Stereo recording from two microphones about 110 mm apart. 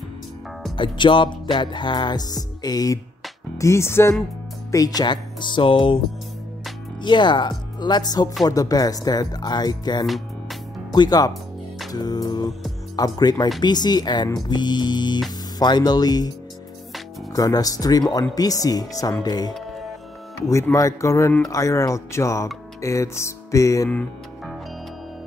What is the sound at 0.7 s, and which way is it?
Music, 50° left (ahead or behind).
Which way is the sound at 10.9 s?
35° left (ahead or behind).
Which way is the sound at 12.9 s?
35° left (ahead or behind).